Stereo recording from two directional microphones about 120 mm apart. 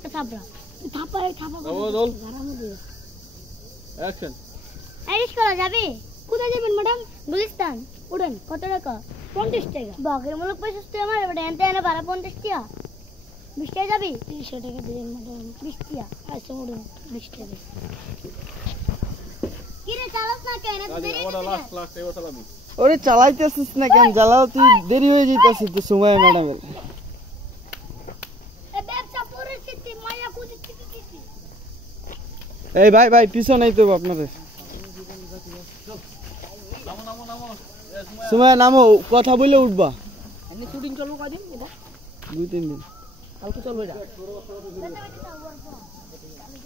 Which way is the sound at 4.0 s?
25° right (ahead or behind).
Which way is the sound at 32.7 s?
90° right.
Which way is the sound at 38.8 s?
45° right (ahead or behind).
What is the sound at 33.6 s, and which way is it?
Speech, 65° right (ahead or behind).